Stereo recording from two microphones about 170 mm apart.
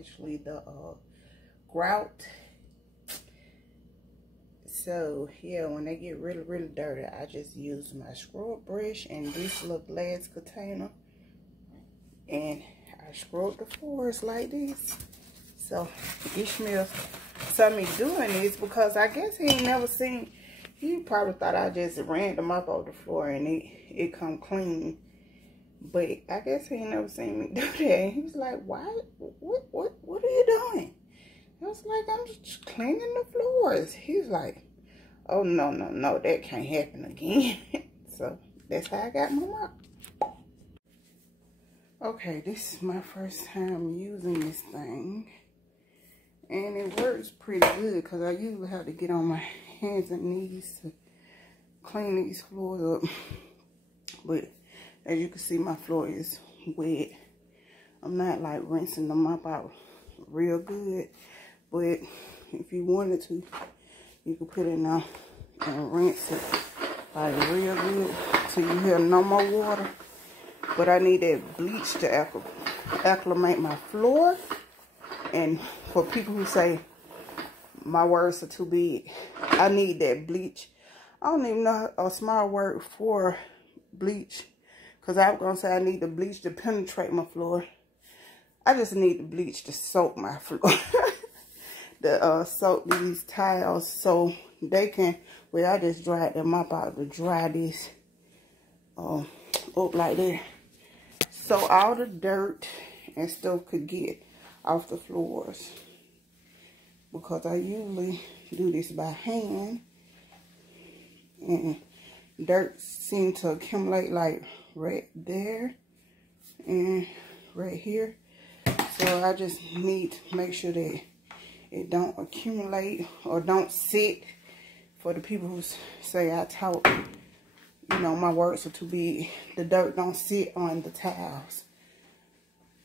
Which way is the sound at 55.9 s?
Centre (ahead or behind).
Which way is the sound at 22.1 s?
Centre (ahead or behind).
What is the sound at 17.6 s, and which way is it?
Speech, centre (ahead or behind).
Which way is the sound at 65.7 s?
10° left (ahead or behind).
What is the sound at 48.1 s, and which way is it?
Speech, 20° left (ahead or behind).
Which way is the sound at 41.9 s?
5° left (ahead or behind).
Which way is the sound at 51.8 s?
10° left (ahead or behind).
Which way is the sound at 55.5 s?
15° left (ahead or behind).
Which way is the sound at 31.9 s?
Centre (ahead or behind).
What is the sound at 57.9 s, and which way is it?
Speech, 20° left (ahead or behind).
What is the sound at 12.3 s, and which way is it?
Speech, 5° right (ahead or behind).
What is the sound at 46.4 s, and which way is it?
Speech, centre (ahead or behind).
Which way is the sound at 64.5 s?
30° left (ahead or behind).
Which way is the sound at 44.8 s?
5° left (ahead or behind).